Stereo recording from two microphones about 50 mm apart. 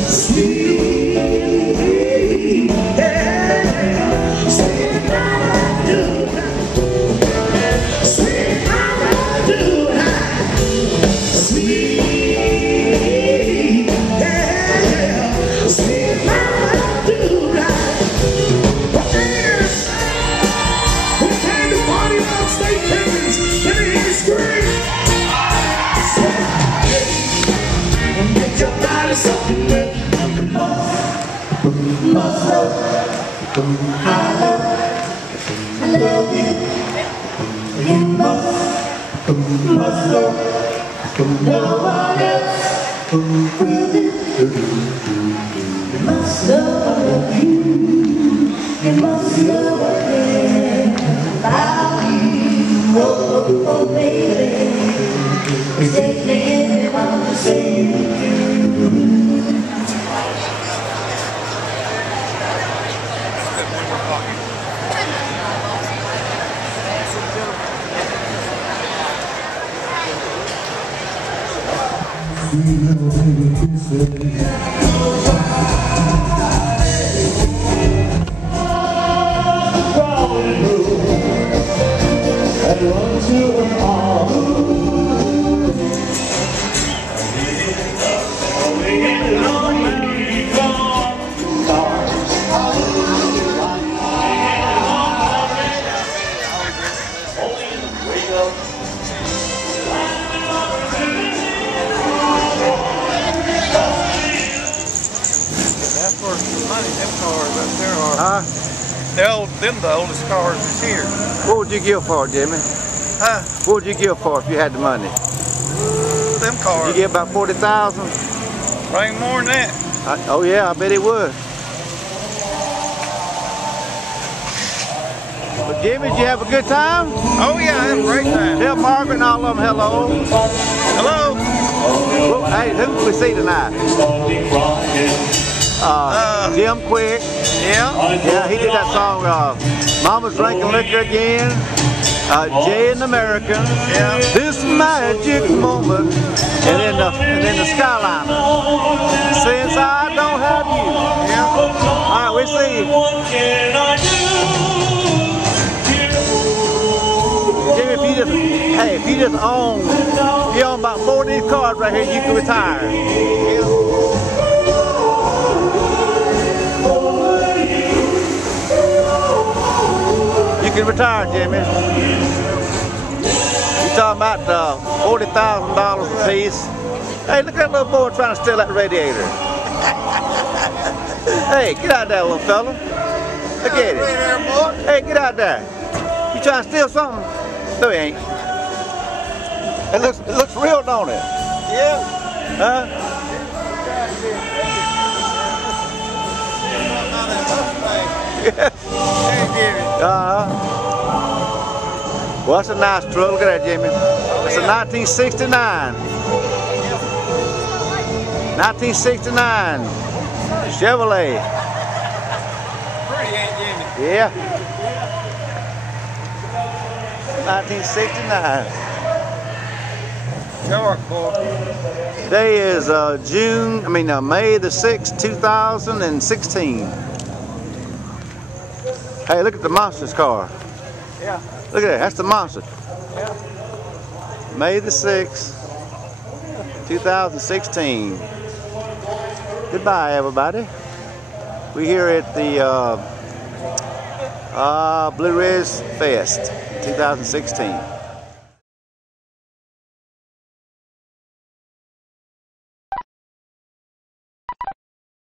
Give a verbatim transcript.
What would you give for it, Jimmy? Huh? What would you give for it if you had the money? Ooh, them cars. You give about forty thousand? Probably more than that. I, oh yeah, I bet it would. But Jimmy, did you have a good time? Oh yeah, I had a great time. Tell Margaret and all of them hello. Hello. Well, hey, who can we see tonight? Uh, uh, Jim Quick. Yeah. Yeah, he did that song, uh, Mama's Drinking Liquor Again. Uh, Jay and America. Yeah. This magic moment. And then the, and then the Skyliner. Since I don't have you. Yeah. All right, we see you. What can I do? Jimmy, if you just, hey, if you just own, if you own about four of these cars right here, you can retire. Yeah. You can retire, Jimmy. You're talking about uh, forty thousand dollars a piece. Hey, look at that little boy trying to steal that radiator. Hey, get out there, little fella. Look at it. Hey, get out there. You trying to steal something? No, he ain't. It looks, it looks real, don't it? Yeah. Huh? Uh-huh. Well, that's a nice truck. Look at that, Jimmy. It's a nineteen sixty-nine. nineteen sixty-nine Chevrolet. Pretty, ain't Jimmy? Yeah. nineteen sixty-nine. Dark, boy. Today is uh, June, I mean uh, May the sixth, two thousand sixteen. Hey, look at the Monsters car. Yeah. Look at that. That's the Monster. Yeah. May the sixth, two thousand sixteen. Goodbye, everybody. We're here at the uh, uh, Blue Ridge Fest two thousand sixteen.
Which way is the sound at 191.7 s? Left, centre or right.
Right.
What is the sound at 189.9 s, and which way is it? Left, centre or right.
Speech, centre.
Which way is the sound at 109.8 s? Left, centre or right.
Centre.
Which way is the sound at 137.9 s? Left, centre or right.
Centre.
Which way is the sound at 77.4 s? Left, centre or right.
Right.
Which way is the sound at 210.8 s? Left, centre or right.
Centre.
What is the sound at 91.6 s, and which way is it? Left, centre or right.
Music, right.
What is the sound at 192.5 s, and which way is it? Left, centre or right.
Speech, right.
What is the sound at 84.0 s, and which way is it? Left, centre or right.
Music, right.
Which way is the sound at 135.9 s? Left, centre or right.
Centre.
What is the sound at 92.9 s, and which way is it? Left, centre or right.
Music, right.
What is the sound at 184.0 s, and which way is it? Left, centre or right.
A man's voice, right.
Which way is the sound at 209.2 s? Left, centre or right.
Centre.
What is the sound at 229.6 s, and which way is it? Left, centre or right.
Speech, right.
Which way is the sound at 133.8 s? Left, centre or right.
Left.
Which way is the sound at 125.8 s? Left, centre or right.
Centre.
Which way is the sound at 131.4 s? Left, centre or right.
Left.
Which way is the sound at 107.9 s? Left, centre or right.
Centre.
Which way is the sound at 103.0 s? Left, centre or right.
Centre.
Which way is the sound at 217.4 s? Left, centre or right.
Right.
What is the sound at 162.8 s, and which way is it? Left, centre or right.
Music, right.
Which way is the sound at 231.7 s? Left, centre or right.
Right.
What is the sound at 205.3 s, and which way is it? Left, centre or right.
Speech, right.